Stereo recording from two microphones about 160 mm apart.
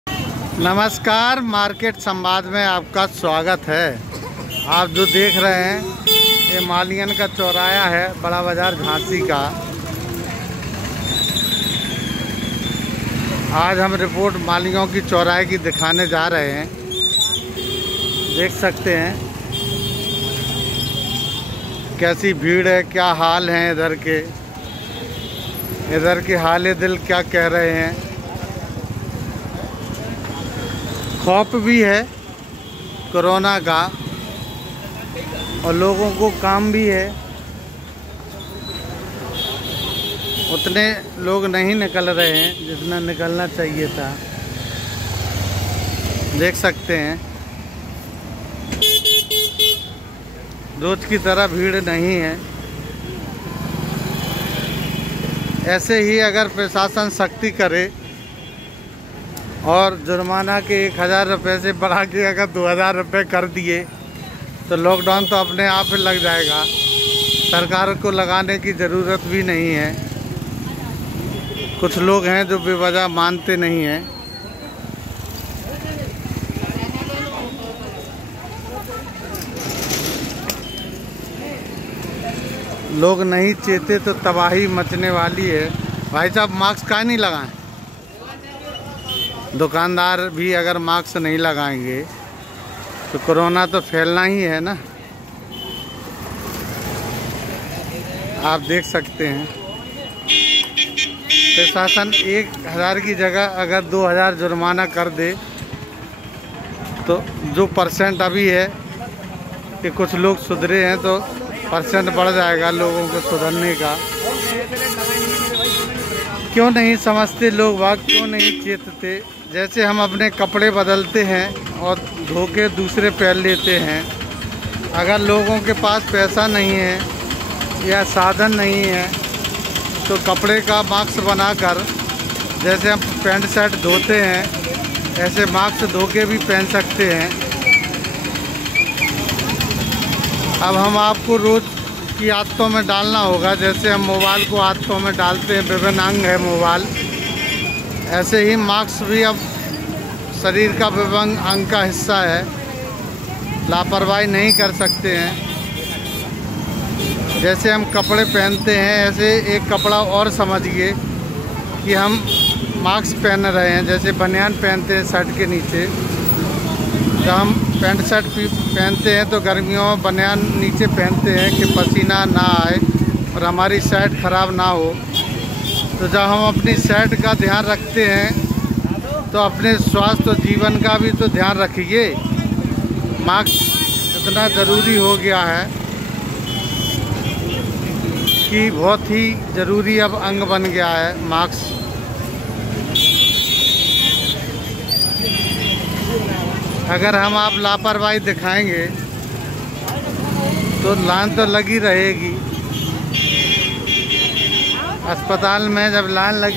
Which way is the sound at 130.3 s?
5° right (ahead or behind).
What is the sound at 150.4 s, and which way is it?
Speech, 5° right (ahead or behind).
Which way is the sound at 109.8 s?
10° right (ahead or behind).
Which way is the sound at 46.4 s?
5° right (ahead or behind).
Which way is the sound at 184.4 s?
10° right (ahead or behind).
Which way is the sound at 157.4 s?
Centre (ahead or behind).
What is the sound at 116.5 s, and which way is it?
Speech, 10° right (ahead or behind).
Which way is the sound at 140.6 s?
Centre (ahead or behind).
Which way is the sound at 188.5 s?
10° right (ahead or behind).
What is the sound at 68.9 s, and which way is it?
Speech, 10° right (ahead or behind).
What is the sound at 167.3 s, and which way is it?
Speech, 5° right (ahead or behind).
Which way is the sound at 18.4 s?
15° right (ahead or behind).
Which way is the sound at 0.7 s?
5° left (ahead or behind).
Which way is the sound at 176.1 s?
5° right (ahead or behind).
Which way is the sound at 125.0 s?
5° right (ahead or behind).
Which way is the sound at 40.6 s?
Centre (ahead or behind).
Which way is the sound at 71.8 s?
Centre (ahead or behind).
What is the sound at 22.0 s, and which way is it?
Speech, 5° right (ahead or behind).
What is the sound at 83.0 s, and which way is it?
Speech, 25° right (ahead or behind).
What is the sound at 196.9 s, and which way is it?
Speech, 10° right (ahead or behind).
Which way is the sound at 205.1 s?
10° right (ahead or behind).